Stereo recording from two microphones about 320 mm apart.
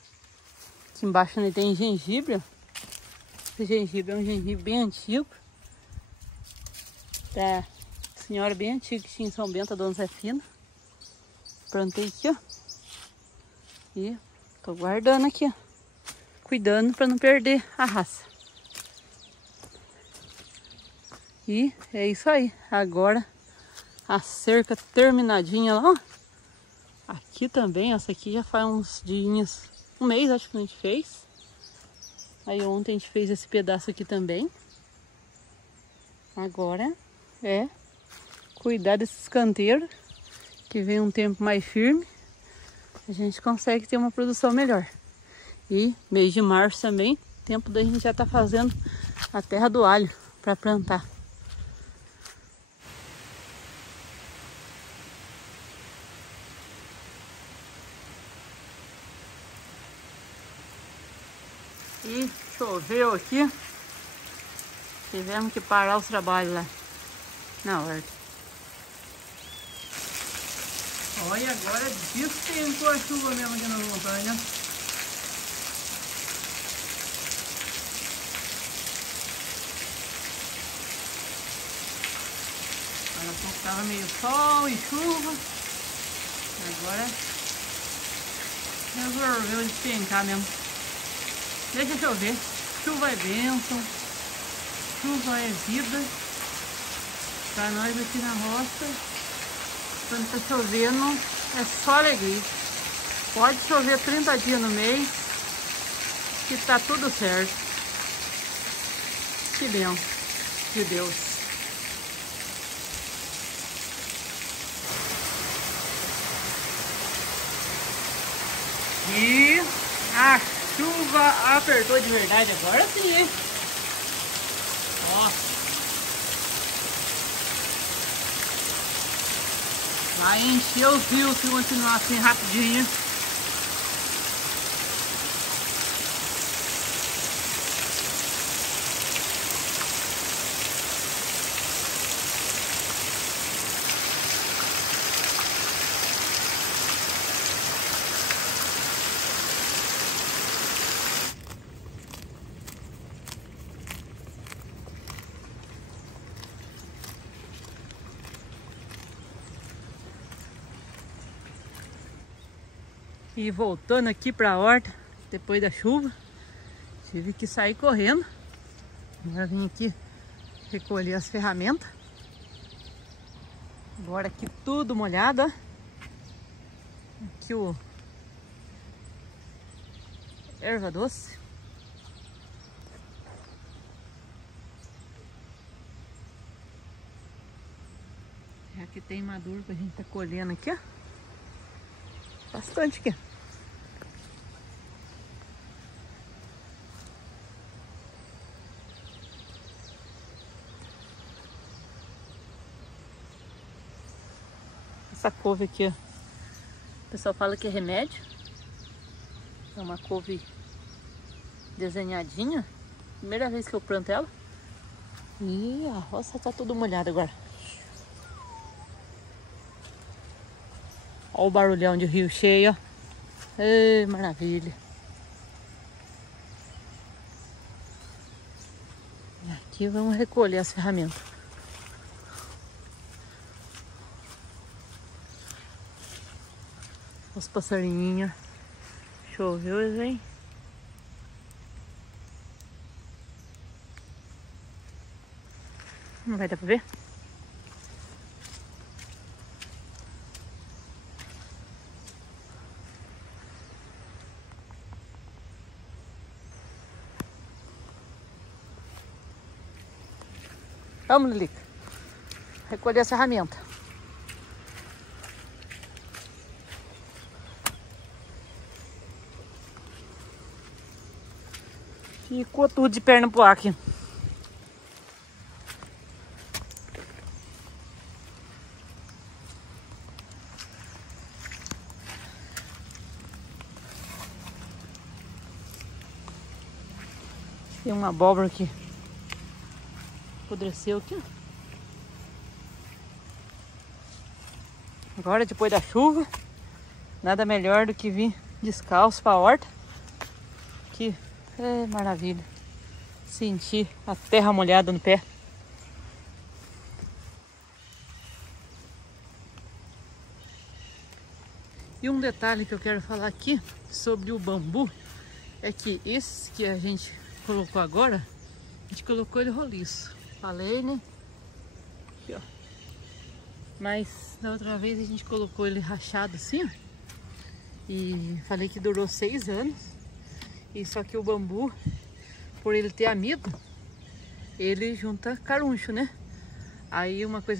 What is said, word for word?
Aqui embaixo ainda tem gengibre, ó. Esse gengibre é um gengibre bem antigo. Da senhora bem antiga que tinha em São Bento, a dona Zefina. Plantei aqui, ó. E tô guardando aqui, ó. Cuidando para não perder a raça. E é isso aí. Agora a cerca terminadinha lá, ó. Aqui também, essa aqui já faz uns dias, um mês acho que a gente fez. Aí ontem a gente fez esse pedaço aqui também. Agora é cuidar desses canteiros, que vem um tempo mais firme, a gente consegue ter uma produção melhor. E mês de março também, tempo da gente já tá fazendo a terra do alho para plantar. E choveu aqui, tivemos que parar os trabalhos lá na horta. Olha, agora despentou a chuva mesmo aqui na montanha. Olha só, estava meio sol e chuva. Agora resolveu despencar mesmo. Deixa chover. Chuva é bênção. Chuva é vida. Para nós aqui na roça, quando tá chovendo, é só alegria. Pode chover trinta dias no mês, que tá tudo certo. Que bênção de Deus. E a chuva apertou de verdade agora sim, hein? Nossa! Vai encher os rios se continuar assim rapidinho. E voltando aqui para a horta, depois da chuva, tive que sair correndo. Já vim aqui recolher as ferramentas. Agora aqui tudo molhado, ó. Aqui o erva doce. É, aqui tem maduro que a gente tá colhendo aqui, ó. Bastante aqui. Essa couve aqui, ó. O pessoal fala que é remédio. É uma couve desenhadinha. Primeira vez que eu planto ela. E a roça tá toda molhada agora. Olha o barulhão de rio cheio, ó. Ei, maravilha. E aqui vamos recolher as ferramentas. Os passarinhos. Choveu, hein? Não vai dar pra ver? Vamos, Lilica. Recolher essa ferramenta. Ficou tudo de perna pro ar aqui. Tem uma abóbora aqui. Apodreceu aqui. Agora, depois da chuva, nada melhor do que vir descalço para a horta. Que é maravilha. Sentir a terra molhada no pé. E um detalhe que eu quero falar aqui sobre o bambu é que esse que a gente colocou agora, a gente colocou ele roliço. Falei, né? Aqui, ó. Mas da outra vez a gente colocou ele rachado assim, ó. E falei que durou seis anos. E só que o bambu, por ele ter amido, ele junta caruncho, né? Aí uma coisa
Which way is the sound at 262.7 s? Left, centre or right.
Centre.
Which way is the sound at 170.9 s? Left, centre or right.
Centre.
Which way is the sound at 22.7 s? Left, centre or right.
Centre.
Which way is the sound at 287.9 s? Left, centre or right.
Centre.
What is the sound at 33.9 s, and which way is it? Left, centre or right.
Speech, centre.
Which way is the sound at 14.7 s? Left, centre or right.
Centre.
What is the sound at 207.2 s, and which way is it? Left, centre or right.
Speech, centre.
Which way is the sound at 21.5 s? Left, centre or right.
Centre.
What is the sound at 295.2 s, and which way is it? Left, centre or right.
Speech, centre.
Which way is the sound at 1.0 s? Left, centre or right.
Centre.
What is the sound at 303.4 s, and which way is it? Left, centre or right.
Speech, centre.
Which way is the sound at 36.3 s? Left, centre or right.
Centre.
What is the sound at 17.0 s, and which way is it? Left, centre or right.
Speech, centre.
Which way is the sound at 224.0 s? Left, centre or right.
Centre.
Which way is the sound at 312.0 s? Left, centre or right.
Centre.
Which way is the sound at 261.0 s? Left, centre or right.
Centre.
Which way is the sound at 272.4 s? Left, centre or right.
Centre.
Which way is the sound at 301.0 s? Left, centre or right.
Centre.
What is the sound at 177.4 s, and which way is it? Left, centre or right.
Speech, centre.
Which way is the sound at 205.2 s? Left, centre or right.
Centre.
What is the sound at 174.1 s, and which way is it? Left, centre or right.
Speech, centre.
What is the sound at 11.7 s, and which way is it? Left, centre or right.
Speech, centre.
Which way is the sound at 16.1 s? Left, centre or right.
Centre.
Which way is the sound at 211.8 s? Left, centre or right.
Centre.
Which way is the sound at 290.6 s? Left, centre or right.
Centre.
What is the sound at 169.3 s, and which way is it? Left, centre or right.
Speech, centre.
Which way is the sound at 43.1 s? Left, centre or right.
Centre.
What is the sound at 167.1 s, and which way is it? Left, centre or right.
Speech, centre.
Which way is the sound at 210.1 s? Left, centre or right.
Centre.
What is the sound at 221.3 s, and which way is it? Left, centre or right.
Speech, centre.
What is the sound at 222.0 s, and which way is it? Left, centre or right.
Speech, left.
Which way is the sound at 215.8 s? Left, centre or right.
Centre.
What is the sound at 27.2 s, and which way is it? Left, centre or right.
Speech, centre.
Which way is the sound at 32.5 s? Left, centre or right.
Left.